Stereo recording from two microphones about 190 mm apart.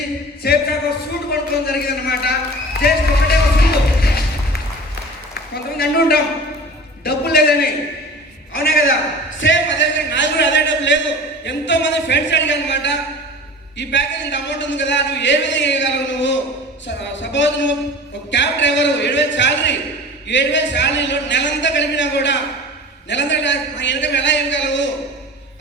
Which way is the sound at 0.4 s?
55° left (ahead or behind).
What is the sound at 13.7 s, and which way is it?
A man's voice, 70° left (ahead or behind).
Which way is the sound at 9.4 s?
70° left (ahead or behind).